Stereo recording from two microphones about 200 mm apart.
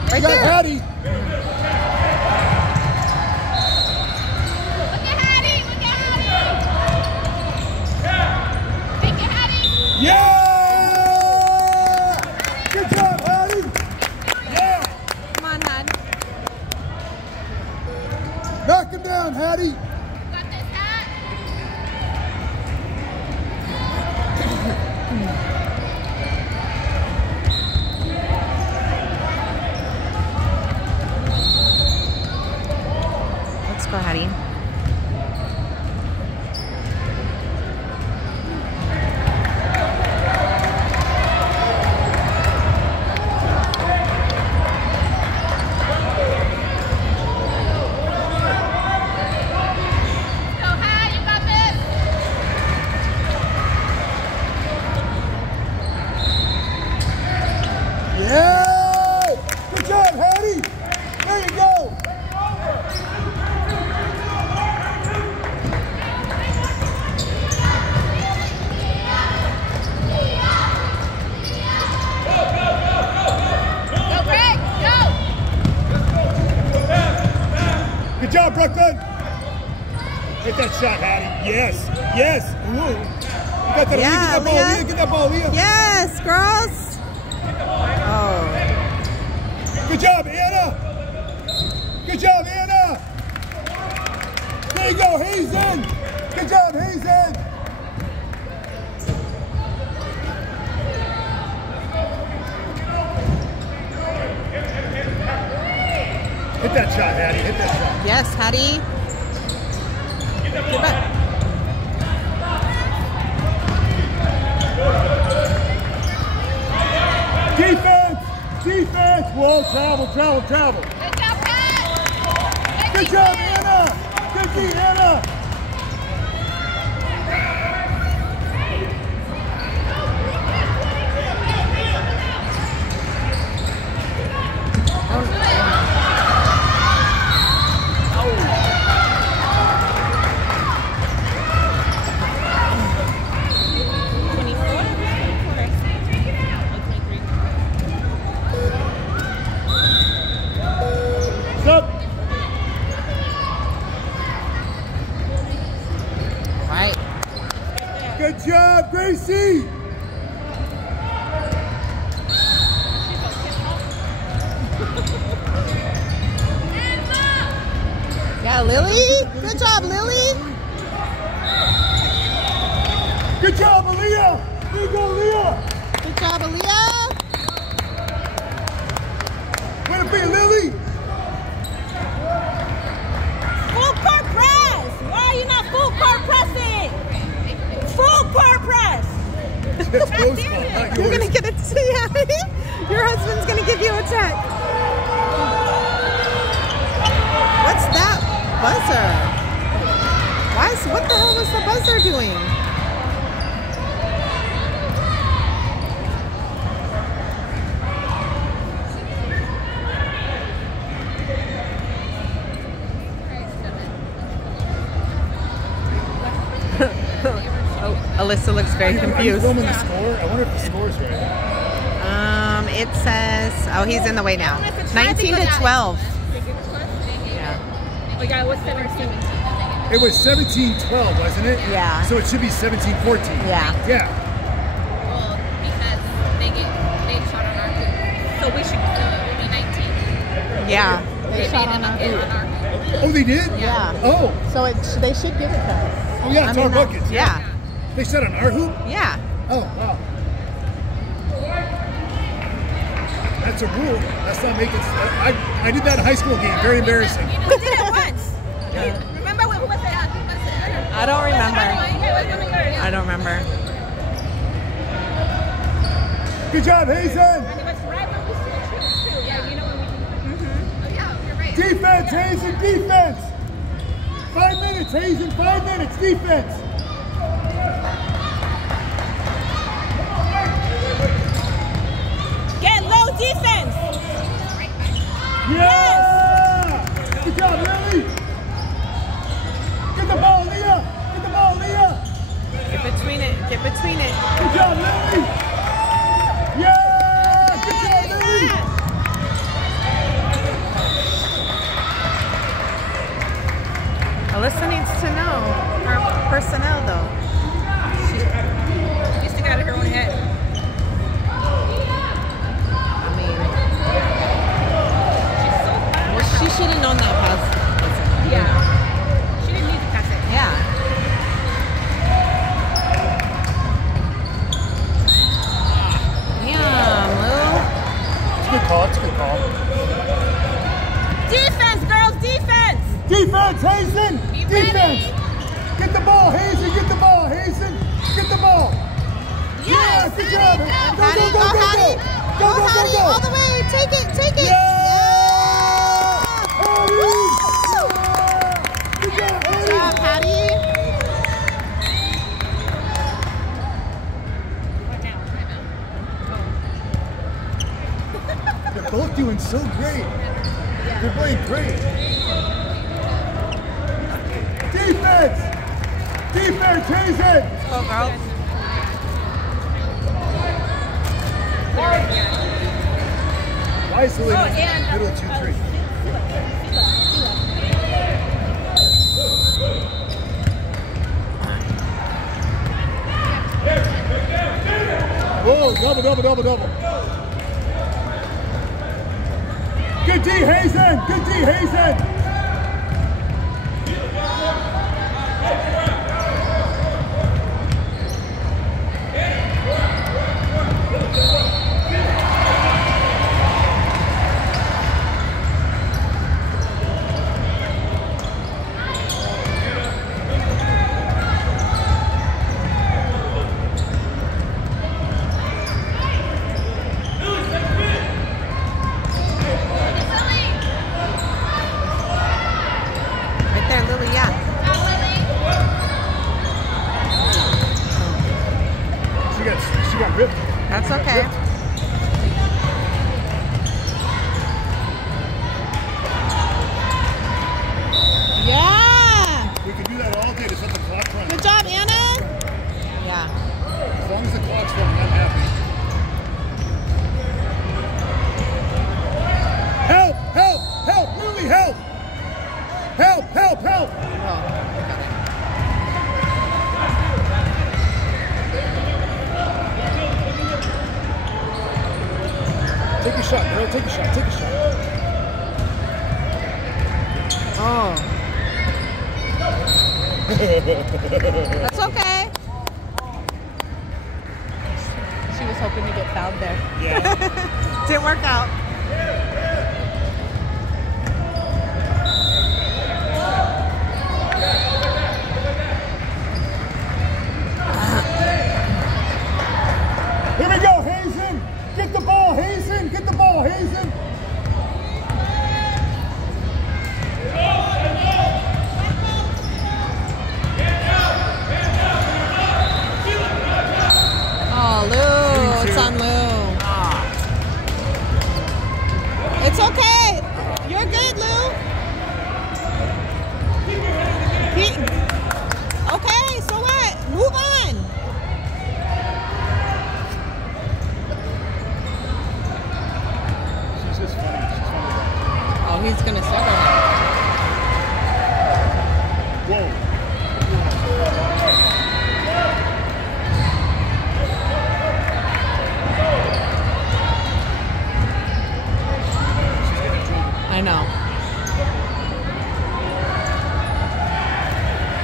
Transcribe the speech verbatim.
Right there. Hattie. Look at Hattie. Look at Hattie. Thank you, Hattie. Yeah! Good job, Hattie. Yeah. Come on, Hattie. Knock him down, Hattie. Got this, Hat. Let's go, Hattie. Yeah! Good job, Hattie! There you go! Good job, Brooklyn! Hit that shot, Hattie. Yes, yes. Ooh. You got that, yeah, get that ball, Leah. Get that ball, Leah. Yes, girls. Oh. Good job, Anna. Good job, Anna. There you go, Hazen. Good job, Hazen. Hit that shot, Hattie. Hit that shot. Yes, Hattie. Get back. Defense! Defense! Whoa, travel, travel, travel. Good job, Pat! Good job, Anna! Good D, Anna! Good job, Gracie! Yeah, Lily! Good job, Lily! Good job, Aaliyah! There you go, Aaliyah! Good job, Aaliyah! Way to be, Lily! Full court press! Why are you not full court pressing? Full court press! You're going to get it to Hattie? Your husband's going to give you a check. What's that buzzer? Why is, what the hell was the buzzer doing? Alyssa looks very confused. Are you filming the score? I wonder if the score's right. Um, it says, oh, he's in the way now. nineteen to twelve. Yeah. We got, what's seventeen? It was seventeen twelve, wasn't it? Yeah. So it should be seventeen fourteen. Yeah. Yeah. Well, because they get, they shot on our hoop. So we should, so it would be nineteen. Yeah. They, they shot on our hoop. Oh, they did? Yeah. Oh. So it, they should give it to us. Oh, yeah, it's I mean, our buckets. Yeah. yeah. They shot on our hoop? Yeah. Oh, wow. That's a rule. That's not making sense. I, I did that in a high school game. Very embarrassing. We did it once. Yeah. Remember what was it? I don't remember. I don't remember. Good job, Hazen. And it was right when we switched too. Yeah, you know when we mm-hmm. Oh, yeah, you're right. Defense, Hazen, defense. Five minutes, Hazen, five minutes, defense. Get low defense. Yeah. Yes. Good job, Lily. Get the ball, Leah. Get the ball, Leah. Get between it. Get between it. Good job, Lily. Yeah. Good job, Lily. Alyssa needs to know her personnel, though. She needs to get out of her own head. I mean, she's so fast. Well, she should have known that pass. Yeah. She didn't need to pass it. Yeah. Damn, Lou. It's a good call. It's a good call. Defense, girls. Defense. Defense, Hazen! Be Defense! Ready. Get the ball, Hazen! Get the ball, Hazen! Get the ball! Yes! Yeah, good job! Go, go, go, go, go! Go, go, go, go! All the way! Take it! Take it! Yeah! Hattie! Yeah! Good job, Hattie! Good job, Hattie! What now? Right now. They're both doing so great. They're playing great. Defense! Defense, Hazen! Let's go, girls. Wisely, oh, and, middle two, three. Whoa, double, double, double, double. Good D, Hazen! Good D, Hazen! That's okay. Yeah! We can do that all day. Just let the clock run. Good job, Anna. Yeah. As long as the clock's running, I'm happy. Help! Help! Help! Lily, help! Help! Help! Help! Oh. Take a shot, girl. Take a shot. Take a shot. Oh. That's okay. She was hoping to get fouled there. Yeah. Didn't work out. Here we go, Hazen. Get the ball, Hazen! Get the ball, Hazen! Oh, Lou! It's on Lou. Ah. It's okay. You're good, Lou. He, okay, so what? Move on. Oh, he's gonna settle. Whoa. I know.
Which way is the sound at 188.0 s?
35° left (ahead or behind).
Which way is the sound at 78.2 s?
40° right (ahead or behind).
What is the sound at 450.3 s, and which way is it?
Basketball bounce, 55° right (ahead or behind).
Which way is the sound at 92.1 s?
40° right (ahead or behind).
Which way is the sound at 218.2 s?
5° left (ahead or behind).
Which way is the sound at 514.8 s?
5° right (ahead or behind).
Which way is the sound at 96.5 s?
50° right (ahead or behind).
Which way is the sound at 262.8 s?
Centre (ahead or behind).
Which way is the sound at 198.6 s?
20° left (ahead or behind).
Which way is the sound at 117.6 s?
50° right (ahead or behind).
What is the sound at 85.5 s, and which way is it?
Speech, 15° left (ahead or behind).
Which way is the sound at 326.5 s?
25° left (ahead or behind).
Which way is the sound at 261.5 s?
55° left (ahead or behind).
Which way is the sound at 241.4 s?
20° right (ahead or behind).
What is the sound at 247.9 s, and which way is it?
Speech, 55° right (ahead or behind).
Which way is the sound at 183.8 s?
30° left (ahead or behind).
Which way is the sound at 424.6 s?
60° left (ahead or behind).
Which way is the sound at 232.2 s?
55° right (ahead or behind).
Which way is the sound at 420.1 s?
60° left (ahead or behind).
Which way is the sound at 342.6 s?
20° left (ahead or behind).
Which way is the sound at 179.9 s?
55° right (ahead or behind).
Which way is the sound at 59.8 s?
40° right (ahead or behind).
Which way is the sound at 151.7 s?
55° right (ahead or behind).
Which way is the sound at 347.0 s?
20° left (ahead or behind).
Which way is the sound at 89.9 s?
35° right (ahead or behind).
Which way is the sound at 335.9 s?
55° right (ahead or behind).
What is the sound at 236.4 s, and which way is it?
Music, 60° left (ahead or behind).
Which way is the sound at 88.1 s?
15° left (ahead or behind).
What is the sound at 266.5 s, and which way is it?
A man's voice, 50° right (ahead or behind).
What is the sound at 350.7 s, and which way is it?
Run, 55° left (ahead or behind).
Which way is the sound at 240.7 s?
10° right (ahead or behind).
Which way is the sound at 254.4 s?
50° right (ahead or behind).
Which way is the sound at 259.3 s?
45° left (ahead or behind).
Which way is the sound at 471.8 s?
15° left (ahead or behind).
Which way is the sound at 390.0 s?
50° right (ahead or behind).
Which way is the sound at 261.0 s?
10° left (ahead or behind).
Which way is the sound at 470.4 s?
35° right (ahead or behind).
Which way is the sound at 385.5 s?
50° right (ahead or behind).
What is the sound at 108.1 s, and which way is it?
Speech, 20° left (ahead or behind).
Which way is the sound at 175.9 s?
30° right (ahead or behind).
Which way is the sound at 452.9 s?
55° right (ahead or behind).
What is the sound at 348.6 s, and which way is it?
Run, 60° left (ahead or behind).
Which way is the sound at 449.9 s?
55° right (ahead or behind).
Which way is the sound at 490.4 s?
40° right (ahead or behind).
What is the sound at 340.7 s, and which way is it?
Speech, 50° left (ahead or behind).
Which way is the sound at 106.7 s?
45° right (ahead or behind).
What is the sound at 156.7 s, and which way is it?
Basketball bounce, 20° right (ahead or behind).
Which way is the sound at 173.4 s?
55° right (ahead or behind).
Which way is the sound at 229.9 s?
55° right (ahead or behind).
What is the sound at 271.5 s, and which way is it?
A man's voice, 50° right (ahead or behind).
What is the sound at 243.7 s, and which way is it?
Speech, 20° right (ahead or behind).